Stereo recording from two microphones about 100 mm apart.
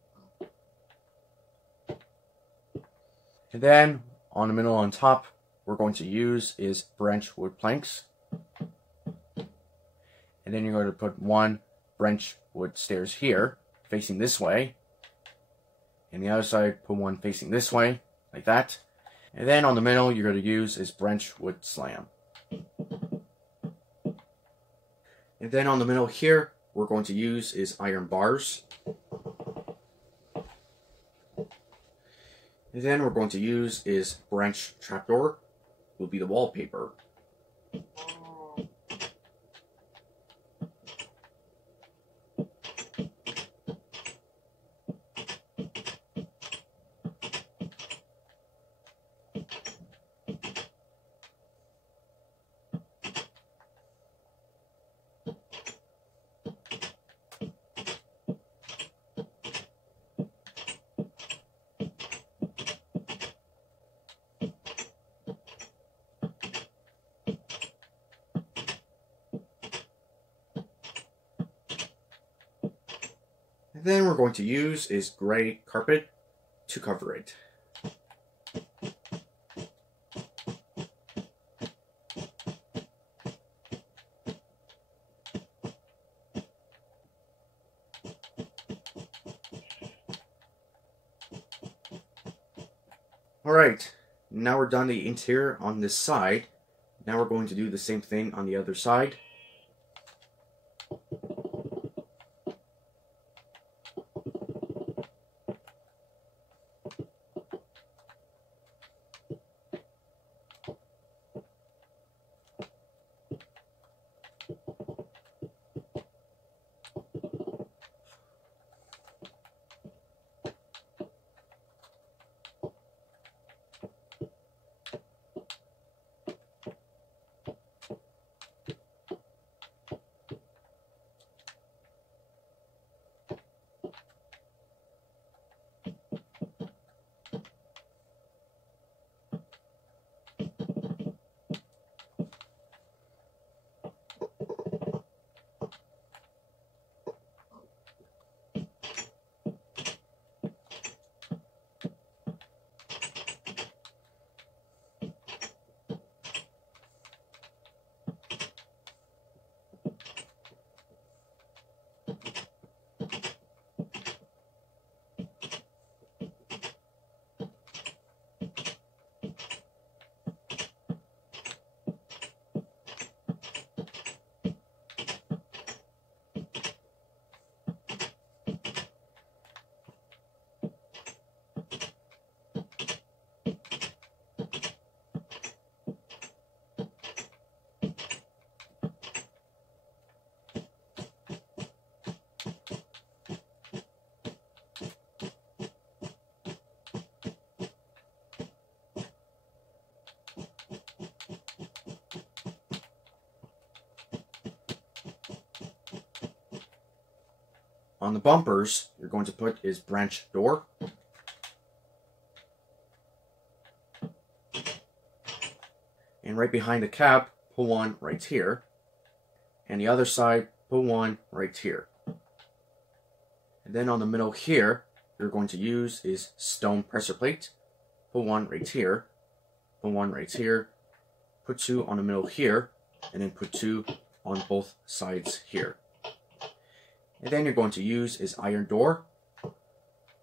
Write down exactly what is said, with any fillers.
And then on the middle on top, we're going to use is branch wood planks. And then you're going to put one branch wood stairs here, facing this way. And the other side, put one facing this way, like that. And then on the middle, you're going to use is branch wood slam. And then on the middle here, we're going to use is iron bars. And then we're going to use is branch trapdoor, will be the wallpaper. And then we're going to use is gray carpet to cover it. Alright, now we're done the interior on this side. Now we're going to do the same thing on the other side. On the bumpers, you're going to put is branch door. And right behind the cab, put one right here. And the other side, put one right here. And then on the middle here, you're going to use is stone pressure plate. Put one right here. Put one right here. Put two on the middle here. And then put two on both sides here. And then you're going to use is iron door.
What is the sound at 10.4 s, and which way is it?
Speech, 15° left (ahead or behind).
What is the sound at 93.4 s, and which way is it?
Speech, centre (ahead or behind).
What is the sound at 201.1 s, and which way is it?
Beatboxing, 55° left (ahead or behind).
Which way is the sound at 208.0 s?
Centre (ahead or behind).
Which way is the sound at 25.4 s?
Centre (ahead or behind).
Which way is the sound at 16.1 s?
15° left (ahead or behind).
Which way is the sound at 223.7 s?
Centre (ahead or behind).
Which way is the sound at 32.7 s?
Centre (ahead or behind).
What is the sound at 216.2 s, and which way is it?
Speech, centre (ahead or behind).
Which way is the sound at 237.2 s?
Centre (ahead or behind).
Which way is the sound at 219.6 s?
Centre (ahead or behind).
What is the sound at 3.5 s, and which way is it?
Speech, 15° left (ahead or behind).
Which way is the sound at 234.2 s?
Centre (ahead or behind).